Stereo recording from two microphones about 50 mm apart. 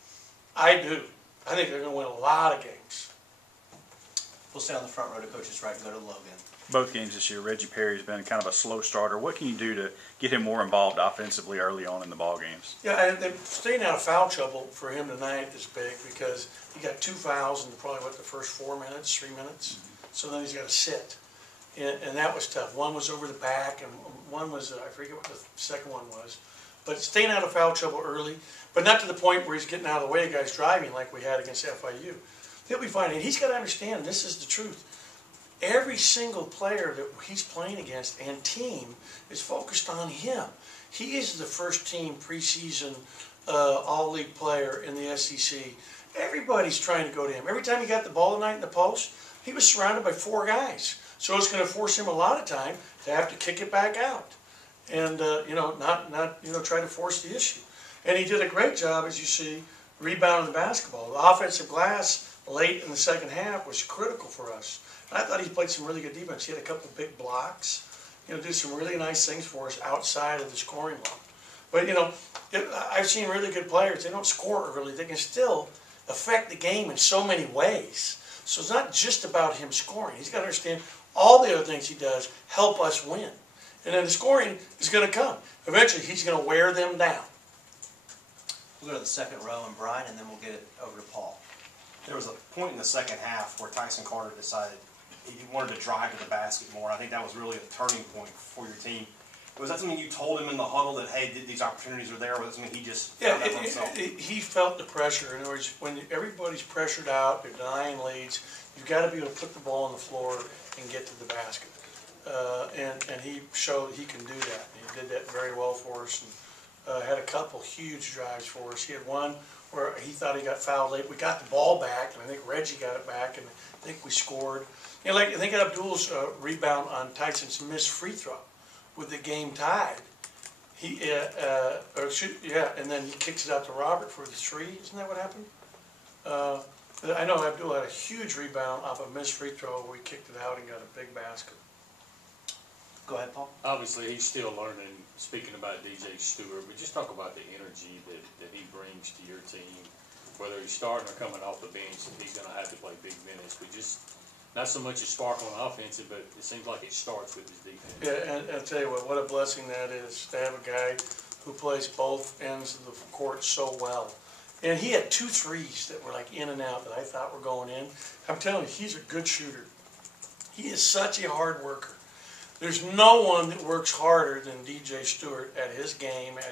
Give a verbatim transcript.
I do. I think they're going to win a lot of games. We'll stay on the front row to Coach's right and go to Logan. Both games this year, Reggie Perry's been kind of a slow starter. What can you do to get him more involved offensively early on in the ball games? Yeah, and then staying out of foul trouble for him tonight is big because he got two fouls in probably, what, the first four minutes, three minutes? Mm-hmm. So then he's got to sit. And, and that was tough. One was over the back, and one was, uh, I forget what the second one was. But staying out of foul trouble early, but not to the point where he's getting out of the way of guys driving like we had against F I U. He'll be fine. And he's got to understand, this is the truth. Every single player that he's playing against and team is focused on him. He is the first team preseason uh, all-league player in the S E C. Everybody's trying to go to him. Every time he got the ball tonight in the post, he was surrounded by four guys. So it's going to force him a lot of time to have to kick it back out and, uh, you know, not, not, you know, try to force the issue. And he did a great job, as you see, rebounding the basketball. The offensive glass late in the second half was critical for us. I thought he played some really good defense. He had a couple of big blocks, you know, did some really nice things for us outside of the scoring line. But, you know, it, I've seen really good players. They don't score early. They can still affect the game in so many ways. So it's not just about him scoring. He's got to understand all the other things he does help us win. And then the scoring is going to come. Eventually, he's going to wear them down. We'll go to the second row and Brian, and then we'll get it over to Paul. There was a point in the second half where Tyson Carter decided he wanted to drive to the basket more. I think that was really a turning point for your team. Was that something you told him in the huddle that, hey, these opportunities are there, or was that something he just yeah, found out for himself? It, it, he felt the pressure. In other words, when everybody's pressured out, they're denying leads, you've got to be able to put the ball on the floor and get to the basket. Uh, and, and he showed he can do that. He did that very well for us and uh, had a couple huge drives for us. He had one where he thought he got fouled late. We got the ball back, and I think Reggie got it back, and I think we scored. You know, like I think Abdul's uh, rebound on Tyson's missed free throw with the game tied. He, uh, uh, or shoot, yeah, and then he kicks it out to Robert for the three. Isn't that what happened? Uh, I know Abdul had a huge rebound off a missed free throw where he kicked it out and got a big basket. Go ahead, Paul. Obviously, he's still learning, speaking about D J Stewart, but just talk about the energy that, that he brings to your team, whether he's starting or coming off the bench, if he's going to have to play big minutes, but just not so much a spark on offensive, but it seems like it starts with his defense. Yeah, and I'll tell you what, what a blessing that is to have a guy who plays both ends of the court so well. And he had two threes that were like in and out that I thought were going in. I'm telling you, he's a good shooter. He is such a hard worker. There's no one that works harder than D J Stewart at his game,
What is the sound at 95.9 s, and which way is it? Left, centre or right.
Speech, centre.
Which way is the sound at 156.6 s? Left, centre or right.
Right.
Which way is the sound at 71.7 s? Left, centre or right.
Centre.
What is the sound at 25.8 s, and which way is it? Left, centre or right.
Speech, centre.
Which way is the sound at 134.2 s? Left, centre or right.
Centre.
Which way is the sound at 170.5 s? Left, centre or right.
Centre.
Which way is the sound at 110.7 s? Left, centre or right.
Centre.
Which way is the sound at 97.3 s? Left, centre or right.
Right.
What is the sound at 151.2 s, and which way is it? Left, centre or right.
Speech, right.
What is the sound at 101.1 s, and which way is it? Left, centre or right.
A man's voice, right.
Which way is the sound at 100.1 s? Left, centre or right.
Right.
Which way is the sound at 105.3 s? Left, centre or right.
Centre.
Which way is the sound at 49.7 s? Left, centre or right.
Centre.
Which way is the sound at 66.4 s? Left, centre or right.
Centre.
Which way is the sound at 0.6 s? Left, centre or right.
Centre.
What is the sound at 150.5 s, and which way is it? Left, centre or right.
Speech, right.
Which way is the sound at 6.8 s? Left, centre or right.
Right.